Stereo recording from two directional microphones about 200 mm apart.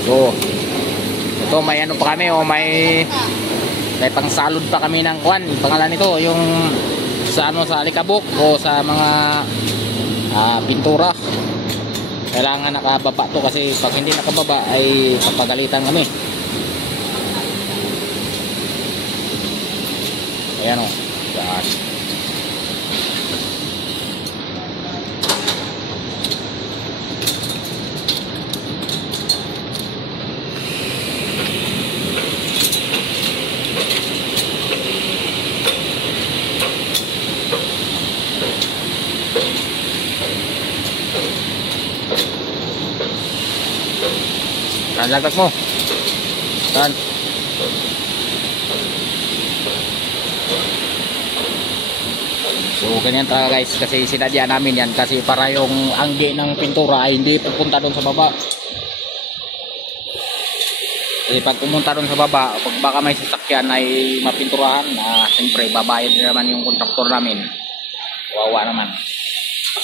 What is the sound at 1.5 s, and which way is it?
Speech, 10° left (ahead or behind).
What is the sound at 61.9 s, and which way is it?
Speech, 5° left (ahead or behind).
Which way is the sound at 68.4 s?
20° left (ahead or behind).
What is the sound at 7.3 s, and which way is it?
Speech, 25° left (ahead or behind).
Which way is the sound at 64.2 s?
25° left (ahead or behind).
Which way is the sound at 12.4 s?
30° left (ahead or behind).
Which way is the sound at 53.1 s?
20° left (ahead or behind).